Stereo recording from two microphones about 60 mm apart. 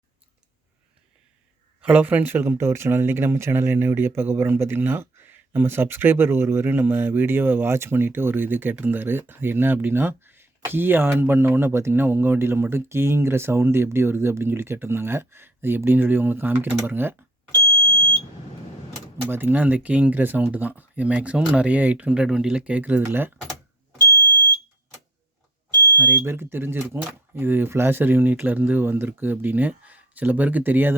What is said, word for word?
Hello friends, welcome to our channel. இன்றைக்கி நம்ம சேனலில் என்ன வீடியோ பார்க்க போகிறோன்னு பார்த்திங்கன்னா, நம்ம சப்ஸ்கிரைபர் ஒருவர் நம்ம வீடியோவை வாட்ச் பண்ணிவிட்டு ஒரு இது கேட்டிருந்தார். அது என்ன அப்படின்னா, கீயை ஆன் பண்ணோன்னே பார்த்திங்கன்னா உங்கள் வண்டியில் மட்டும் கீங்கிற சவுண்டு எப்படி வருது அப்படின்னு சொல்லி கேட்டிருந்தாங்க. அது எப்படின்னு சொல்லி உங்களுக்கு காமிக்கிறேன் பாருங்கள். பார்த்திங்கன்னா அந்த கீங்கிற சவுண்டு தான். இது மேக்ஸிமம் நிறைய எயிட் ஹண்ட்ரட் வண்டியில் கேட்குறது இல்லை, நிறைய பேருக்கு தெரிஞ்சிருக்கும் இது ஃப்ளாஷர் யூனிட்லேருந்து வந்திருக்கு அப்படின்னு. சில பேருக்கு தெரியாத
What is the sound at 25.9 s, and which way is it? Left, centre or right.
Speech, right.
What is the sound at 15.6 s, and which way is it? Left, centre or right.
Speech, right.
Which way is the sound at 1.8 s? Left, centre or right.
Right.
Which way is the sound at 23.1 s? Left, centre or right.
Right.